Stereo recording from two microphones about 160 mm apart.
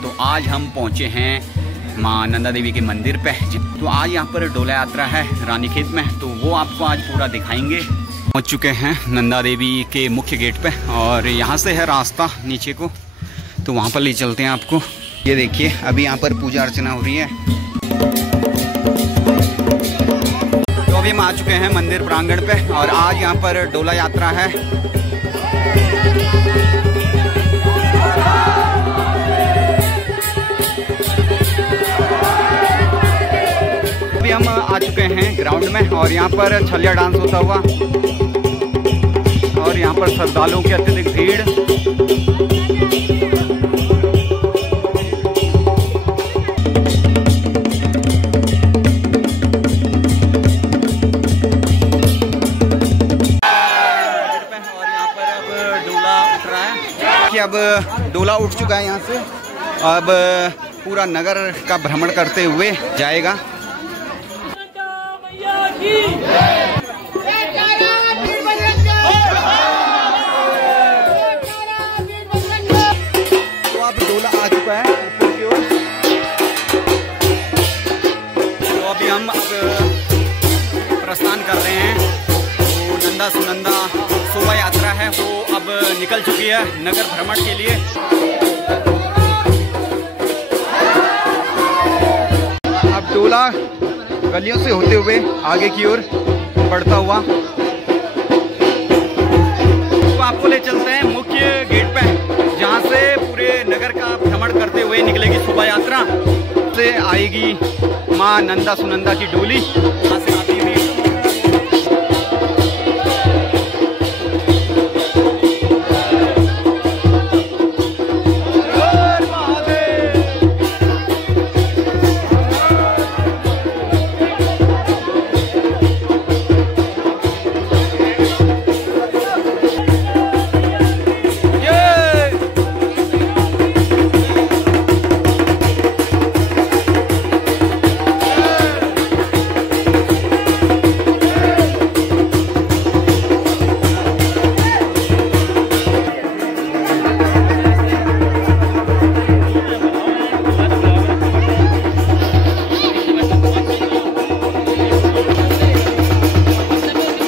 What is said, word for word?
तो आज हम पहुंचे हैं माँ नंदा देवी के मंदिर पे। तो आज यहाँ पर डोला यात्रा है रानीखेत में, तो वो आपको आज पूरा दिखाएंगे। पहुंच चुके हैं नंदा देवी के मुख्य गेट पे और यहाँ से है रास्ता नीचे को, तो वहाँ पर ले चलते हैं आपको। ये देखिए अभी यहाँ पर पूजा अर्चना हो रही है। तो अभी हम आ चुके हैं मंदिर प्रांगण पे और आज यहाँ पर डोला यात्रा है। अभी हम आ चुके हैं ग्राउंड में और यहाँ पर छलिया डांस होता हुआ और यहाँ पर श्रद्धालुओं की अत्यधिक भीड़। अब डोला उठ चुका है यहाँ से, अब पूरा नगर का भ्रमण करते हुए जाएगा। तो अब डोला आ चुका है ऊपर की ओर। तो अभी हम अब प्रस्थान कर रहे हैं। तो नंदा सुनंदा शोभा यात्रा है वो अब निकल चुकी है नगर भ्रमण के लिए। अब डोला गलियों से होते हुए आगे की ओर बढ़ता हुआ तो आपको ले चलते हैं मुख्य गेट पे, जहां से पूरे नगर का भ्रमण करते हुए निकलेगी शोभा यात्रा। से आएगी माँ नंदा सुनंदा की डोली, वहां से आती हुई।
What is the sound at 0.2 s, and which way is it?
Speech, 5° left (ahead or behind).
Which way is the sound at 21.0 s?
10° right (ahead or behind).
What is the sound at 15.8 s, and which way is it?
Speech, 5° right (ahead or behind).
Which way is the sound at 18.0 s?
45° left (ahead or behind).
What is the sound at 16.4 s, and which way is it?
Speech, 20° right (ahead or behind).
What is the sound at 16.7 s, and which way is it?
Speech, 5° right (ahead or behind).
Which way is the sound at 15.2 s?
10° left (ahead or behind).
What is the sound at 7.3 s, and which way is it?
Speech, 10° left (ahead or behind).